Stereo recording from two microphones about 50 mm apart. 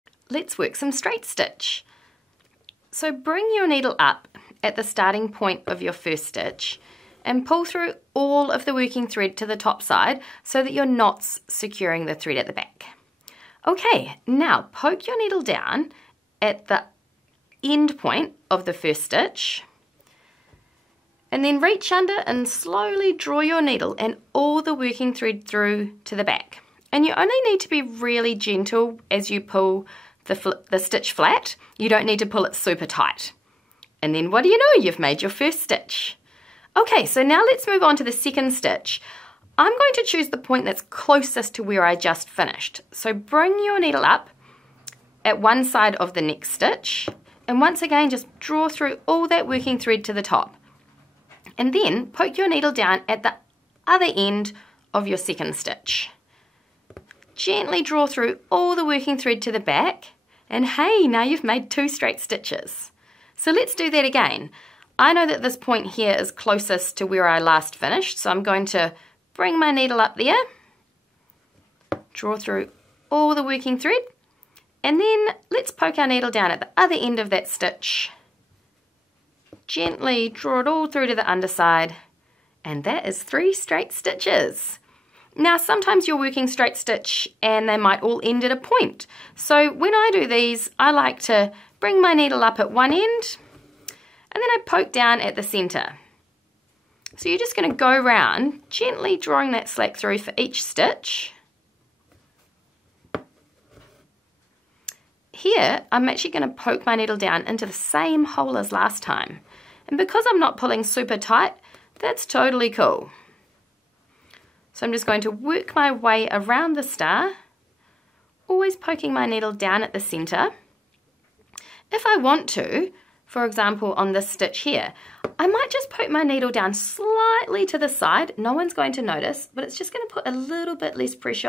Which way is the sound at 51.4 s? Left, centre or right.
Centre.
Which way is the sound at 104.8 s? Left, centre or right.
Centre.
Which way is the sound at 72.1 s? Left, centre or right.
Centre.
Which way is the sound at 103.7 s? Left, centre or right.
Centre.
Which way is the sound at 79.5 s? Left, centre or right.
Centre.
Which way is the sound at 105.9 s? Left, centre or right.
Centre.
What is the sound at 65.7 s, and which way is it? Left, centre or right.
Speech, centre.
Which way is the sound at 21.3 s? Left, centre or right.
Centre.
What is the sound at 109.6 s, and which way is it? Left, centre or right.
Speech, centre.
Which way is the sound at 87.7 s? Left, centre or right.
Centre.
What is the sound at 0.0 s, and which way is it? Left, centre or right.
Speech, centre.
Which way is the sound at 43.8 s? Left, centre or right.
Centre.